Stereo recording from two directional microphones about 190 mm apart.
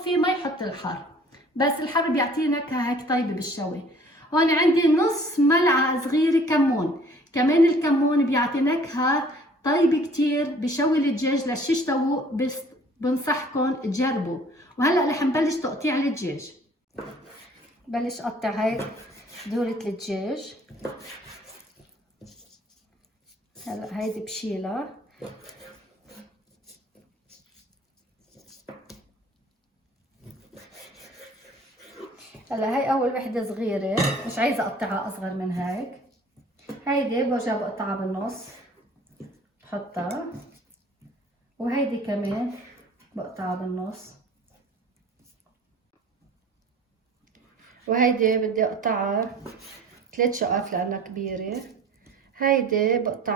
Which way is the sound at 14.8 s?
15° left (ahead or behind).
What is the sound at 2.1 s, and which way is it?
A woman's voice, 20° left (ahead or behind).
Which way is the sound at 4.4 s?
20° left (ahead or behind).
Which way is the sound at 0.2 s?
25° left (ahead or behind).